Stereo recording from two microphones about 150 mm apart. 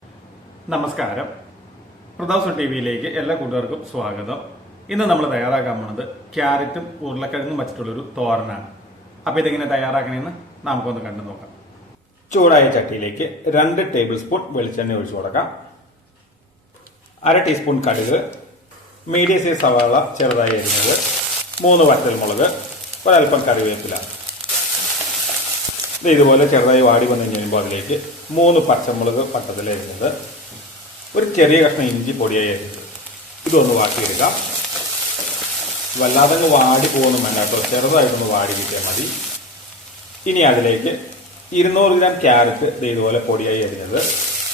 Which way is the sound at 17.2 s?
50° left (ahead or behind).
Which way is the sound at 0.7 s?
Centre (ahead or behind).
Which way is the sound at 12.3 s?
55° left (ahead or behind).